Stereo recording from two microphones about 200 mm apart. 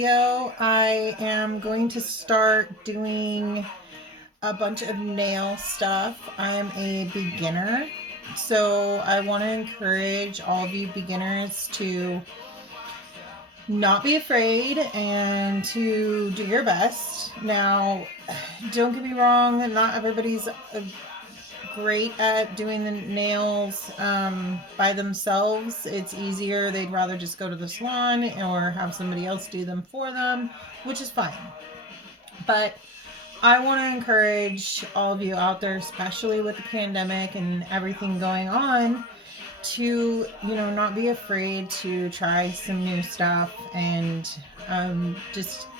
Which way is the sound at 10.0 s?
25° right (ahead or behind).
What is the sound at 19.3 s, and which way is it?
Speech, 25° right (ahead or behind).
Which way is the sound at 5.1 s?
25° right (ahead or behind).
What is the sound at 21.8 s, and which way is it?
Speech, 25° right (ahead or behind).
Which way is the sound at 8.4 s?
25° right (ahead or behind).